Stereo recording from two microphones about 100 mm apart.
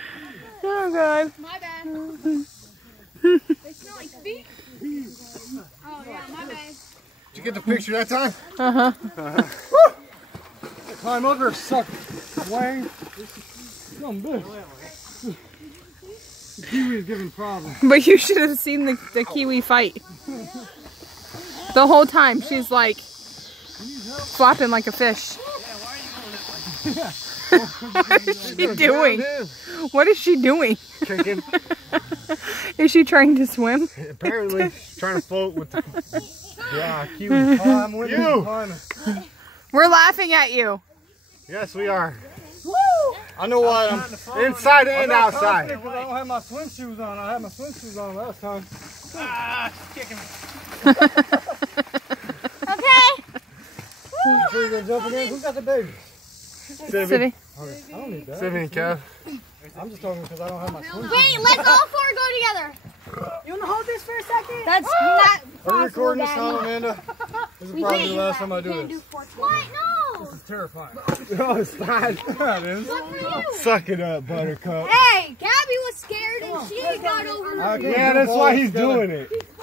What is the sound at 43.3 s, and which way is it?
Speech, 40° left (ahead or behind).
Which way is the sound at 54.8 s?
Centre (ahead or behind).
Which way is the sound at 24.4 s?
40° right (ahead or behind).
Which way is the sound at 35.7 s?
50° right (ahead or behind).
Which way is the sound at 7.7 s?
25° right (ahead or behind).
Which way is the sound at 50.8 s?
40° right (ahead or behind).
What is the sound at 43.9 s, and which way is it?
Speech, centre (ahead or behind).